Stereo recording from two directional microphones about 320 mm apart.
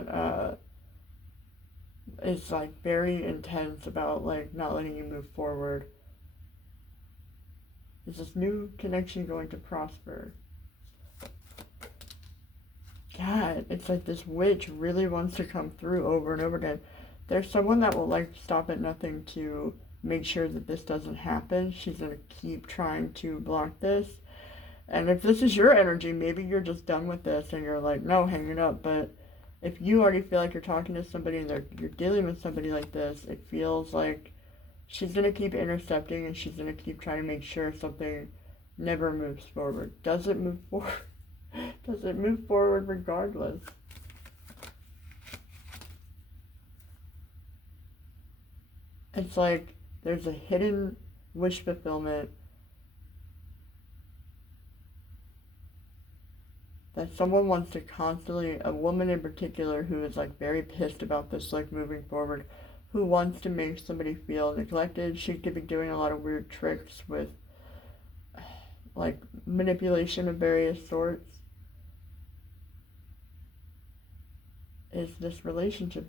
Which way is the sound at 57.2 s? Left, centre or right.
Centre.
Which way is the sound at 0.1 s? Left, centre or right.
Centre.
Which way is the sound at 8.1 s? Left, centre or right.
Centre.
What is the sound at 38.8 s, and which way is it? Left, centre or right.
Speech, centre.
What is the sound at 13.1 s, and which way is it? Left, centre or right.
Speech, centre.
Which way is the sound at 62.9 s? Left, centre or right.
Centre.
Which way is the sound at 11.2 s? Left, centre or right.
Centre.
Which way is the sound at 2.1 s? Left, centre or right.
Centre.